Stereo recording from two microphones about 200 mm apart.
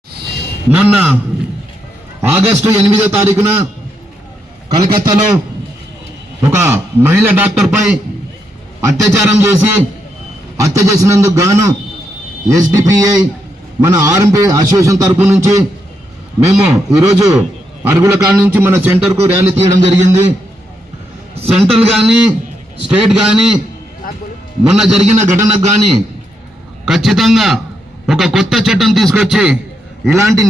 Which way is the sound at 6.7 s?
10° right (ahead or behind).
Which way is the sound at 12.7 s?
15° right (ahead or behind).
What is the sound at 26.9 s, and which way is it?
A man's voice, centre (ahead or behind).